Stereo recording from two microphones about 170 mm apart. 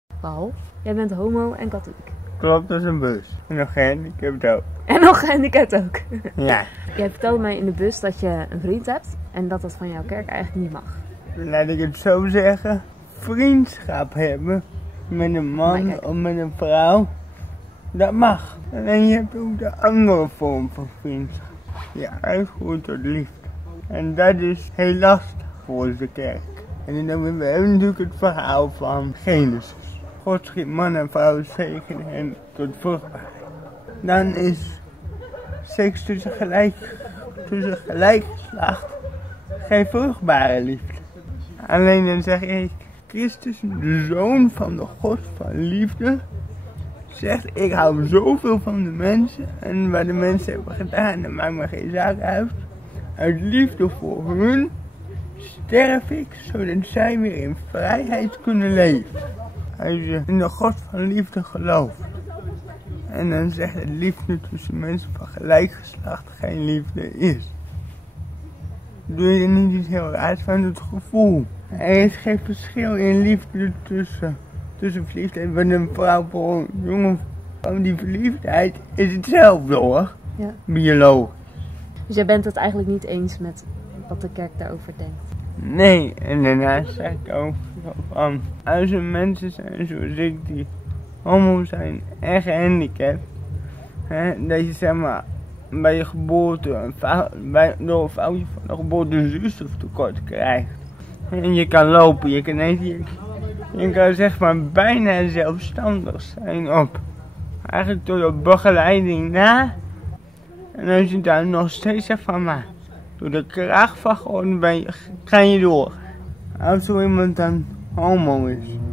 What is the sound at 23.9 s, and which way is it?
Speech, 15° left (ahead or behind).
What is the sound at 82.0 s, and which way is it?
Speech, 20° right (ahead or behind).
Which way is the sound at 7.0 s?
10° right (ahead or behind).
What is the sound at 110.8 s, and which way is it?
A man's voice, centre (ahead or behind).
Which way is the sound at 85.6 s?
15° left (ahead or behind).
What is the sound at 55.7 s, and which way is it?
A man's voice, 10° left (ahead or behind).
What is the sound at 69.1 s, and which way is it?
A man's voice, 15° left (ahead or behind).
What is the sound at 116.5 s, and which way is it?
Speech, 15° left (ahead or behind).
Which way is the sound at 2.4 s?
20° left (ahead or behind).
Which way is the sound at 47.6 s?
15° left (ahead or behind).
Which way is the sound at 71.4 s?
10° left (ahead or behind).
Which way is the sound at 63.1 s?
15° left (ahead or behind).